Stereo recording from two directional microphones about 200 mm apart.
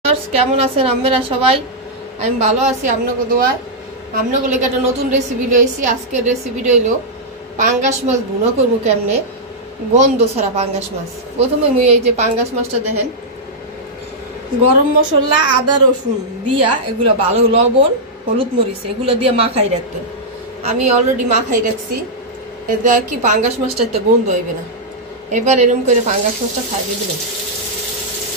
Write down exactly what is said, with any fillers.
কেমন আছেন আপনারা সবাই? আমি ভালো আছি আপনাকে দোয়ায়। আপনাকে লেগে একটা নতুন রেসিপি লইছি। আজকের রেসিপি রইল পাঙ্গাস মাছ ভুনা করবো কেমনে, গন্ধ ছাড়া পাঙ্গাস মাছ। প্রথমে মুই এই যে পাঙ্গাস মাছটা দেখেন, গরম মশলা আদা রসুন দিয়া এগুলা ভালো লবণ হলুদ মরিচ এগুলো দিয়ে মাখাই রাখতেন। আমি অলরেডি মাখাই রাখছি, এতে কি পাঙ্গাস মাছটা এতে বন্ধ হইবে না। এবার এরকম করে পাঙ্গাস মাছটা খাইয়ে দিলেন।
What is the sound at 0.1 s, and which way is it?
A woman's voice, 30° right (ahead or behind).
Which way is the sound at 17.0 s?
30° right (ahead or behind).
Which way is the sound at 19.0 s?
30° right (ahead or behind).